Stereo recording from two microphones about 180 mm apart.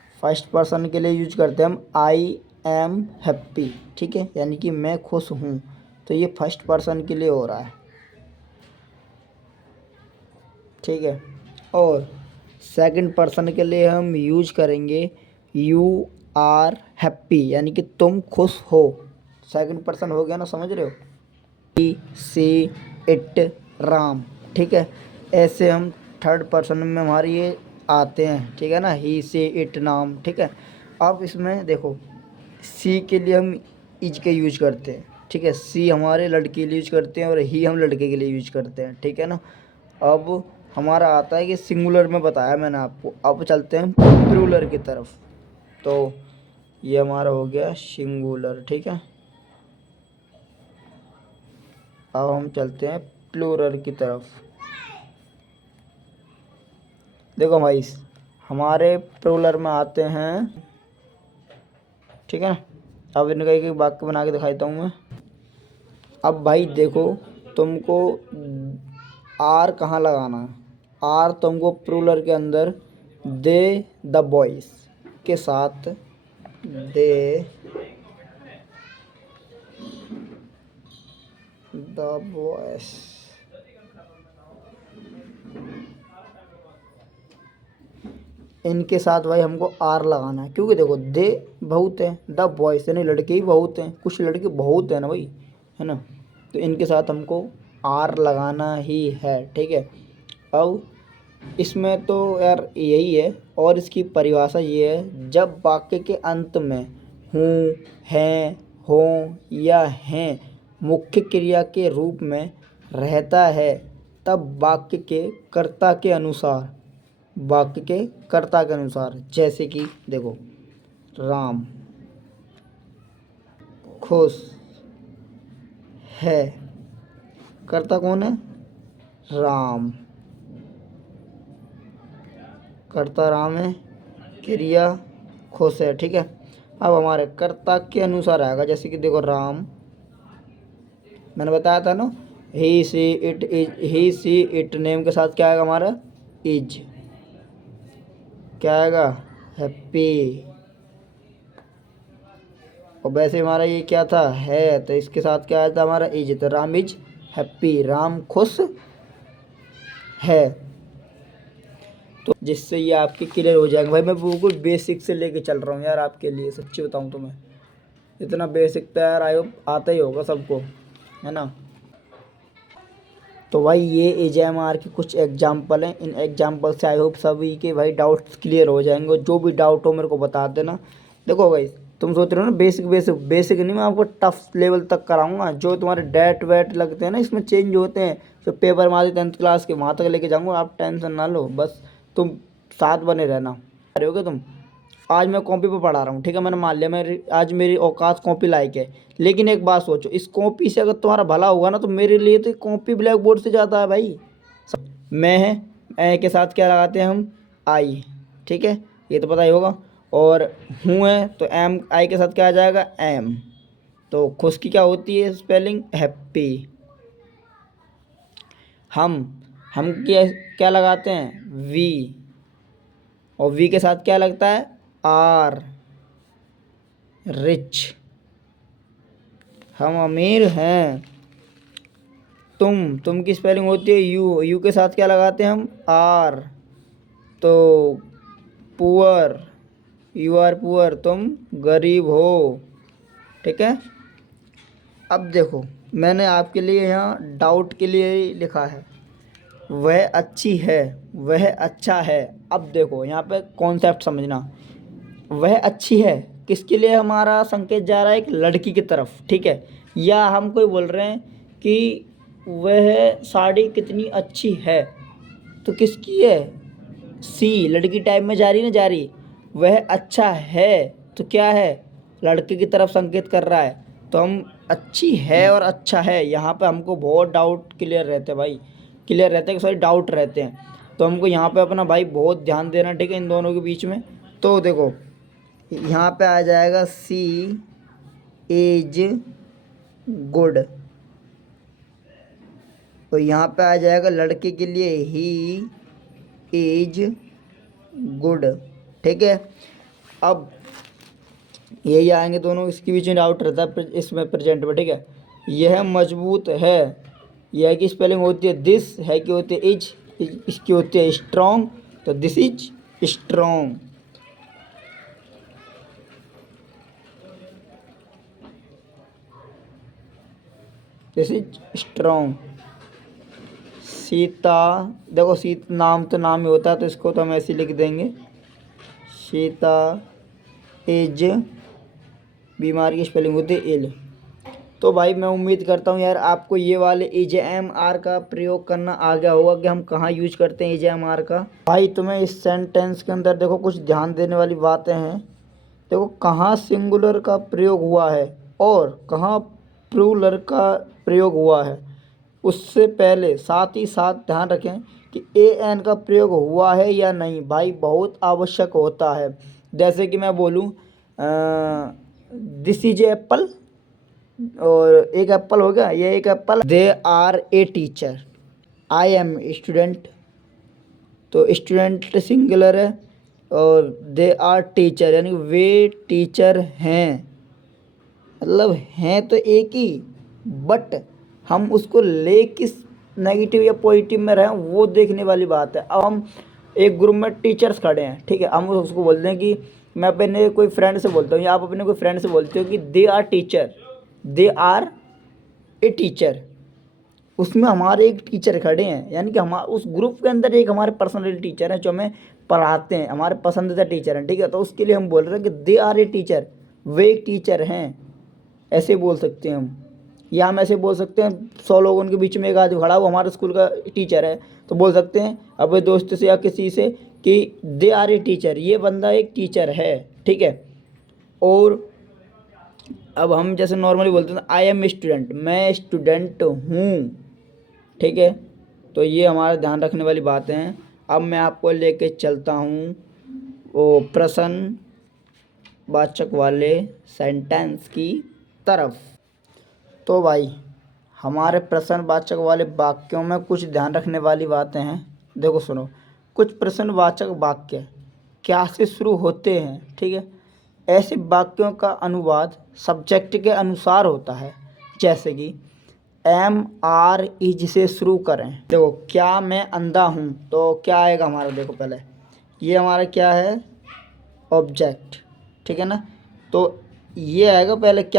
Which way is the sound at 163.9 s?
20° right (ahead or behind).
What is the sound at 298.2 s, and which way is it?
Speech, 65° right (ahead or behind).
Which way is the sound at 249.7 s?
50° right (ahead or behind).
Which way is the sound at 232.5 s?
40° right (ahead or behind).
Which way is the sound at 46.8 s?
35° right (ahead or behind).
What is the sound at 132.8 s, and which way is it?
Speech, 35° right (ahead or behind).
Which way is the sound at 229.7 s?
50° right (ahead or behind).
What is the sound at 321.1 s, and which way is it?
Speech, 30° right (ahead or behind).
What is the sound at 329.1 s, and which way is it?
Speech, 40° right (ahead or behind).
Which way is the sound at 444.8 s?
20° right (ahead or behind).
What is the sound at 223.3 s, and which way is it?
Speech, 45° right (ahead or behind).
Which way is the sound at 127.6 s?
35° right (ahead or behind).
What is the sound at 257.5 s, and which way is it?
Speech, 35° right (ahead or behind).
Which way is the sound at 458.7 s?
40° right (ahead or behind).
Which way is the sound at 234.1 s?
45° right (ahead or behind).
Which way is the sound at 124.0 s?
35° right (ahead or behind).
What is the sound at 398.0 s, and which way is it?
Speech, 20° right (ahead or behind).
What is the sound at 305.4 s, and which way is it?
Speech, 40° right (ahead or behind).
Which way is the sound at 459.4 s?
25° right (ahead or behind).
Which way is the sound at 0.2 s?
20° right (ahead or behind).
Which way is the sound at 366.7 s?
35° right (ahead or behind).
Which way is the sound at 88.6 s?
20° right (ahead or behind).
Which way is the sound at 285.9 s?
60° right (ahead or behind).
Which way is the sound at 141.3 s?
35° right (ahead or behind).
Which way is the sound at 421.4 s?
40° right (ahead or behind).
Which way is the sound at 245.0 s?
60° right (ahead or behind).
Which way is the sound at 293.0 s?
65° right (ahead or behind).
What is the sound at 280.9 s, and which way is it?
Speech, 30° right (ahead or behind).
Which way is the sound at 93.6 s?
20° right (ahead or behind).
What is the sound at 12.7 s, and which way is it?
Speech, 50° right (ahead or behind).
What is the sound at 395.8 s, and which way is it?
Speech, 35° right (ahead or behind).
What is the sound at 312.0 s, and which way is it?
Speech, 40° right (ahead or behind).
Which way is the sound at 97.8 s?
10° right (ahead or behind).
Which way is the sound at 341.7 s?
20° right (ahead or behind).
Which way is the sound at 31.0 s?
60° right (ahead or behind).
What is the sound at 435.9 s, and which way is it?
Speech, 45° right (ahead or behind).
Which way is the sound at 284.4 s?
60° right (ahead or behind).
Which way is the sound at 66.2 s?
25° right (ahead or behind).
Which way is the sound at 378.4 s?
30° right (ahead or behind).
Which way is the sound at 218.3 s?
45° right (ahead or behind).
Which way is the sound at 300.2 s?
45° right (ahead or behind).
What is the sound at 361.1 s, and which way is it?
A woman's voice, 15° right (ahead or behind).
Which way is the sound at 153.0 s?
30° right (ahead or behind).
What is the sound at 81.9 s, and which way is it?
Speech, 40° right (ahead or behind).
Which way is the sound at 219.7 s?
30° right (ahead or behind).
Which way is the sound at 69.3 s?
30° right (ahead or behind).